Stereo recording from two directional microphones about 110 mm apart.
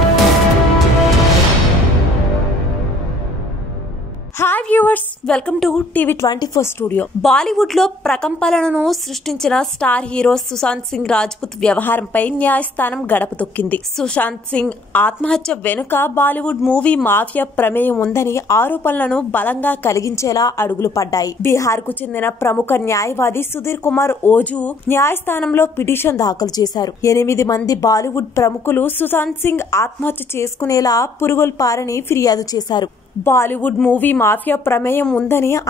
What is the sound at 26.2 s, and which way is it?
A woman's voice, 35° left (ahead or behind).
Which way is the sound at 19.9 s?
30° left (ahead or behind).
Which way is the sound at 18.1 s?
25° left (ahead or behind).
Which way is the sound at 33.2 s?
25° left (ahead or behind).